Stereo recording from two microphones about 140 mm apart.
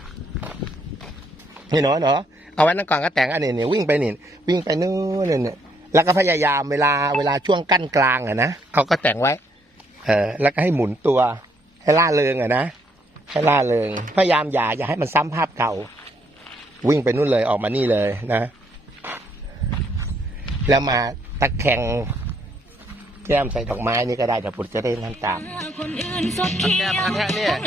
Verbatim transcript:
นี่หนูหนูเอาไว้นั่งก่อนก็แต่งอันนี้เนี่ยวิ่งไปนี่วิ่งไปนู่นเนี่ยแล้วก็พยายามเวลาเวลาช่วงกั้นกลางอ่ะนะเอาก็แต่งไว้เออแล้วก็ให้หมุนตัวให้ล่าเริงอ่ะนะให้ล่าเริงพยายามอย่าอย่าให้มันซ้ำภาพเก่าวิ่งไปนู่นเลยออกมานี่เลยนะแล้วมาตะแคงแก้มใส่ดอกไม้นี่ก็ได้แต่ปุดจะได้น้ำตามแก้มกระแทกเนี่ย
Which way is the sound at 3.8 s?
15° right (ahead or behind).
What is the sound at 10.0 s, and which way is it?
A man's voice, 5° right (ahead or behind).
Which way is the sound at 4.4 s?
25° right (ahead or behind).